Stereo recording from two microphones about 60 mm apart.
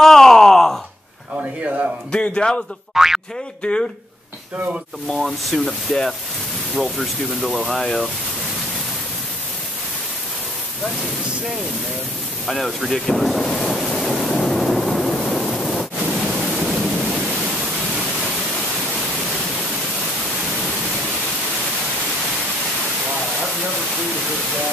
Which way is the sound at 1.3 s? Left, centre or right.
Right.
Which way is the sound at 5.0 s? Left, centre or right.
Centre.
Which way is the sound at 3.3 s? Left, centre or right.
Centre.